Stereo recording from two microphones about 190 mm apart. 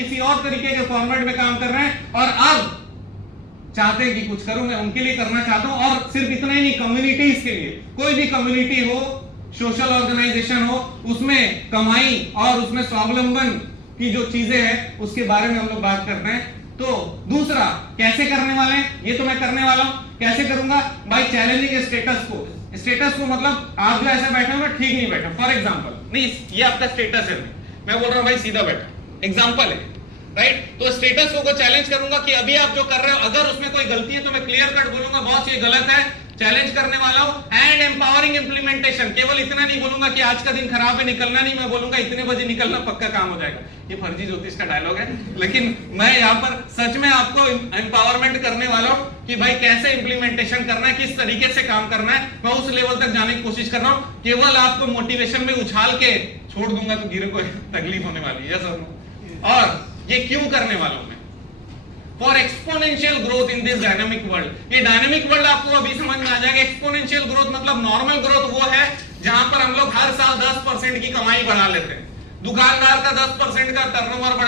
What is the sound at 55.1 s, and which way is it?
Speech, 65° right (ahead or behind).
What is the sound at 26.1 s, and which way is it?
Speech, 65° right (ahead or behind).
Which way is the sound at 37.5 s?
65° right (ahead or behind).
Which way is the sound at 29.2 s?
55° right (ahead or behind).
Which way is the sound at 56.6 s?
70° right (ahead or behind).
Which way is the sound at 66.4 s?
70° right (ahead or behind).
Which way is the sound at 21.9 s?
55° right (ahead or behind).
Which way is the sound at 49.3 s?
65° right (ahead or behind).